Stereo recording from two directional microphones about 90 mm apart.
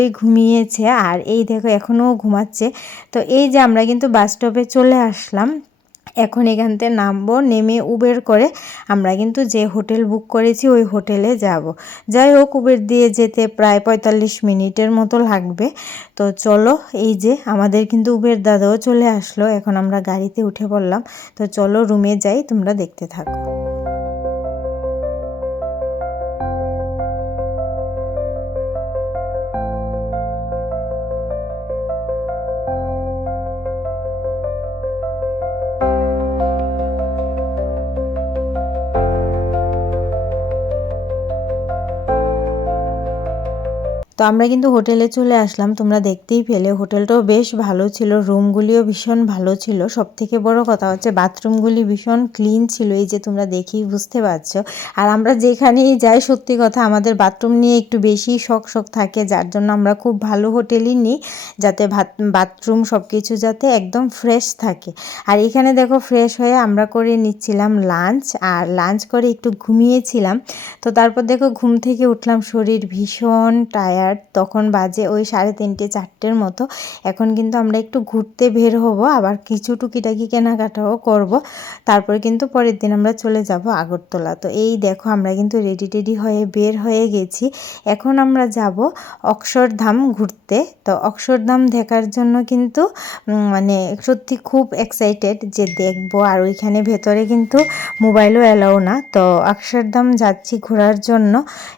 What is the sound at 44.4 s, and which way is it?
A woman's voice, 45° left (ahead or behind).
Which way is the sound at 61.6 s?
40° left (ahead or behind).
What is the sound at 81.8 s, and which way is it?
A woman's voice, 35° left (ahead or behind).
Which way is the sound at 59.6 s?
25° left (ahead or behind).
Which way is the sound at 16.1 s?
25° left (ahead or behind).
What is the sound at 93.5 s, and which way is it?
A woman's voice, 35° left (ahead or behind).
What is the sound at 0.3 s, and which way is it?
A woman's voice, 25° left (ahead or behind).